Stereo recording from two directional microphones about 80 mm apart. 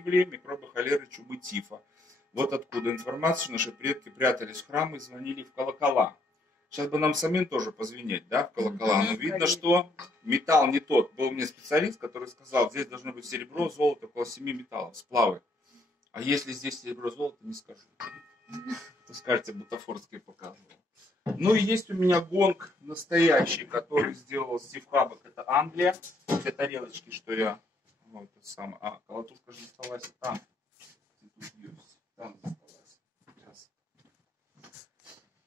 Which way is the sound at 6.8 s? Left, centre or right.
Right.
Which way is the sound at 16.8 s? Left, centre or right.
Right.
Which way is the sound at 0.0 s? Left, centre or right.
Right.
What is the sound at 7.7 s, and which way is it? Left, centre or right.
Speech, right.